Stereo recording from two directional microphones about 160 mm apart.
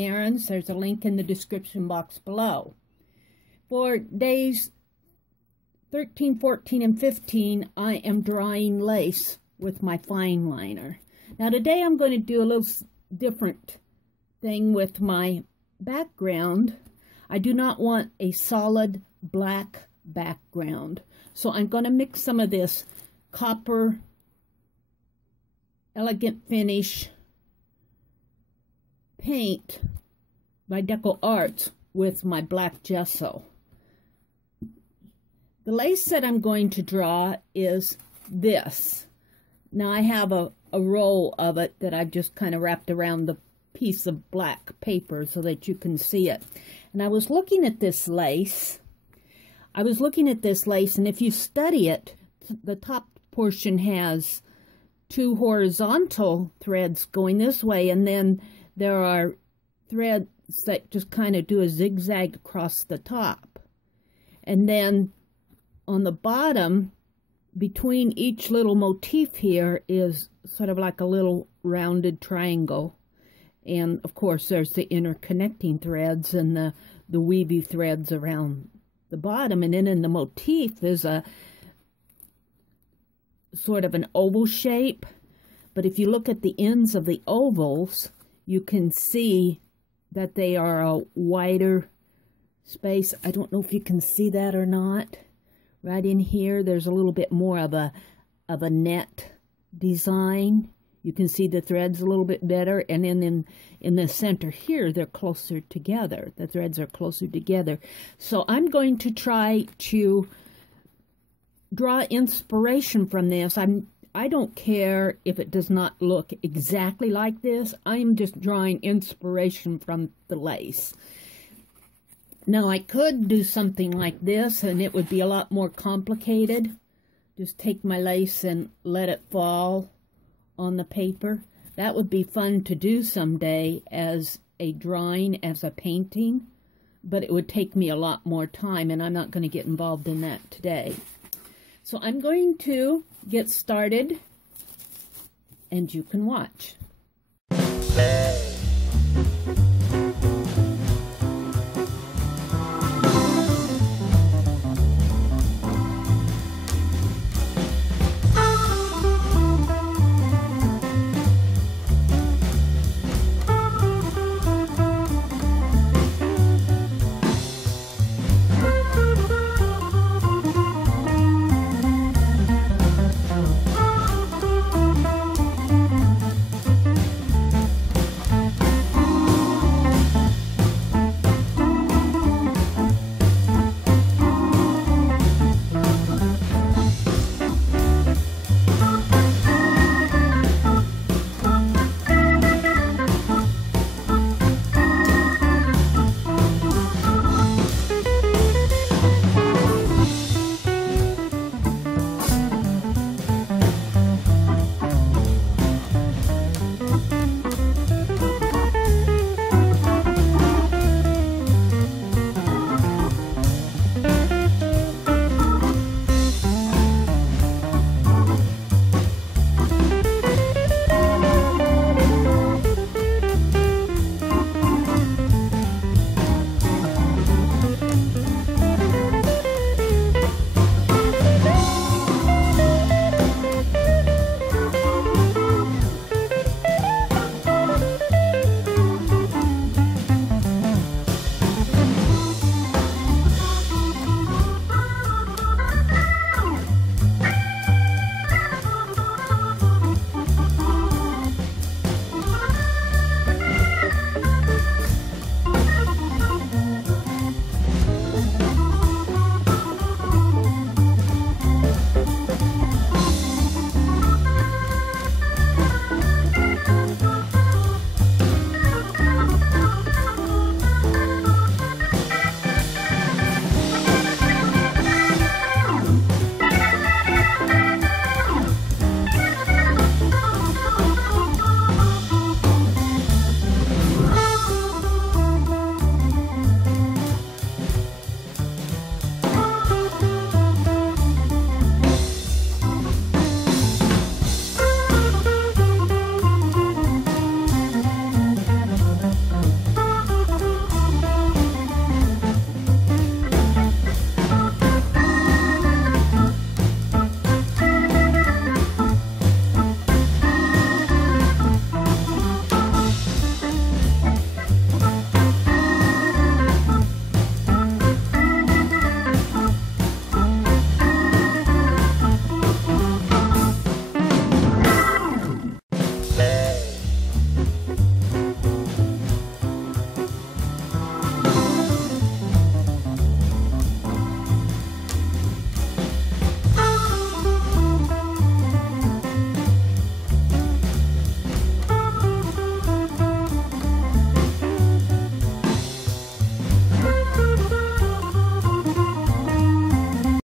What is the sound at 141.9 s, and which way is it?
A woman's voice, 50° left (ahead or behind).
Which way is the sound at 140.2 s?
45° left (ahead or behind).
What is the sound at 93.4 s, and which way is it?
Speech, 55° left (ahead or behind).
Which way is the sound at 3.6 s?
45° left (ahead or behind).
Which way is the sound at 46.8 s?
60° left (ahead or behind).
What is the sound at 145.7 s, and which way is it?
A woman's voice, 45° left (ahead or behind).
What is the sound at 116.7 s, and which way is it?
Speech, 50° left (ahead or behind).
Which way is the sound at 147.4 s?
Centre (ahead or behind).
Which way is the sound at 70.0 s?
50° left (ahead or behind).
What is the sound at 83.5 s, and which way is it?
Speech, 50° left (ahead or behind).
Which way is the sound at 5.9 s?
55° left (ahead or behind).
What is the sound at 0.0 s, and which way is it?
Speech, 50° left (ahead or behind).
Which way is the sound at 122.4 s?
50° left (ahead or behind).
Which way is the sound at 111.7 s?
45° left (ahead or behind).